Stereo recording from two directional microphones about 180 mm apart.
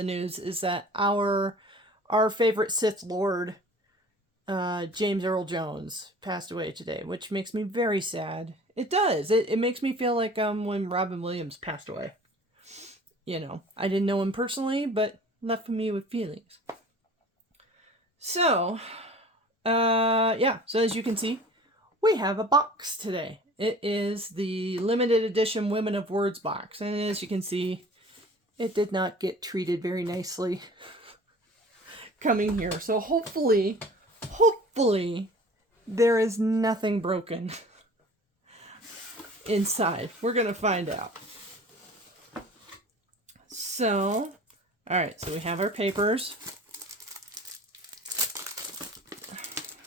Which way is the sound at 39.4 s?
35° right (ahead or behind).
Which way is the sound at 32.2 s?
50° right (ahead or behind).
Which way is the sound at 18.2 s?
35° right (ahead or behind).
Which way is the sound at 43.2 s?
40° right (ahead or behind).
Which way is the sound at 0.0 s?
35° right (ahead or behind).